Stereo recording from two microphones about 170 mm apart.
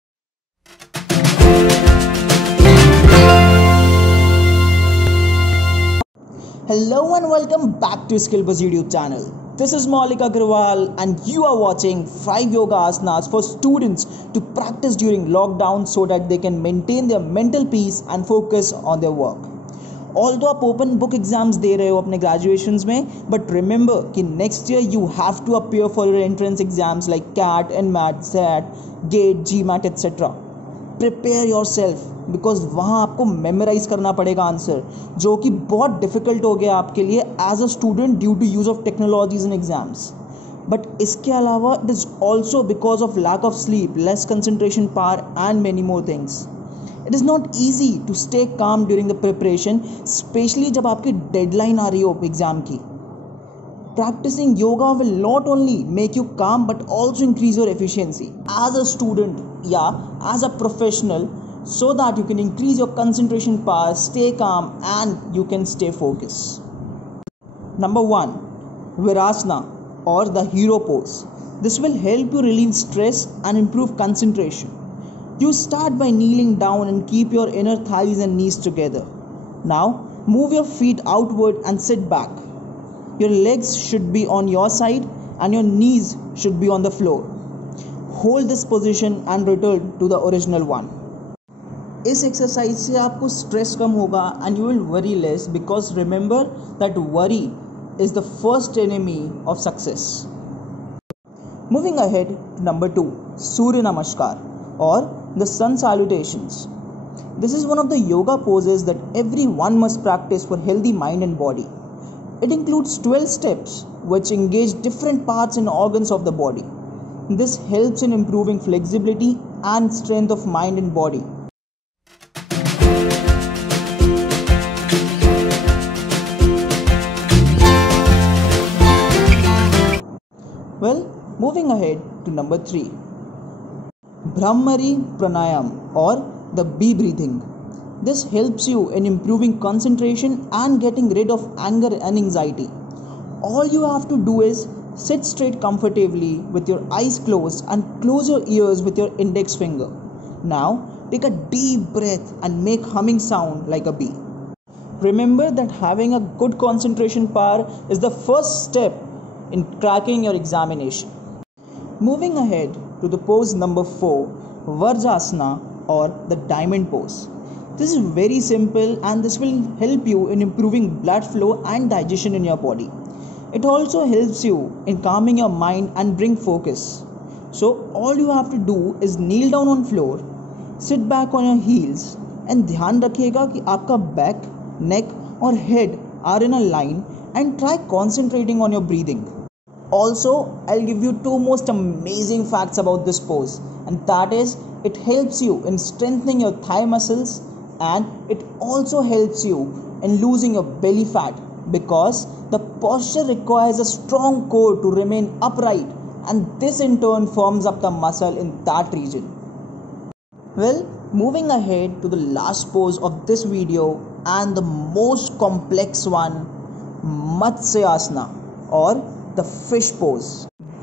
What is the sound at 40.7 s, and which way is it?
A man's voice, 35° left (ahead or behind).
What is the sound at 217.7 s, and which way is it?
A woman's voice, 20° left (ahead or behind).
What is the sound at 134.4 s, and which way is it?
A man's voice, 30° left (ahead or behind).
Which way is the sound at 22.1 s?
40° left (ahead or behind).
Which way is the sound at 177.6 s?
35° left (ahead or behind).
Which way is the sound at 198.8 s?
20° left (ahead or behind).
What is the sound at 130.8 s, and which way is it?
A woman's voice, 30° left (ahead or behind).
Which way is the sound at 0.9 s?
Centre (ahead or behind).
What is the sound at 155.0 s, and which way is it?
A woman's voice, 40° left (ahead or behind).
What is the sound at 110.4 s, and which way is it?
Speech, 20° left (ahead or behind).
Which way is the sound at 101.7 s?
15° left (ahead or behind).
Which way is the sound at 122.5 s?
Centre (ahead or behind).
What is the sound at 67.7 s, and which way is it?
A woman's voice, 30° left (ahead or behind).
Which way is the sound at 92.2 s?
45° left (ahead or behind).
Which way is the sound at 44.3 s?
40° left (ahead or behind).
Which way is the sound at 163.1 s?
20° left (ahead or behind).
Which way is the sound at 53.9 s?
30° left (ahead or behind).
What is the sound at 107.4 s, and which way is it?
A man's voice, 20° left (ahead or behind).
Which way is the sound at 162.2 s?
35° left (ahead or behind).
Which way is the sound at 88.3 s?
40° left (ahead or behind).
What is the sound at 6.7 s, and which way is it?
A man's voice, 25° left (ahead or behind).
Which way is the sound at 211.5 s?
35° left (ahead or behind).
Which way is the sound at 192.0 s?
20° left (ahead or behind).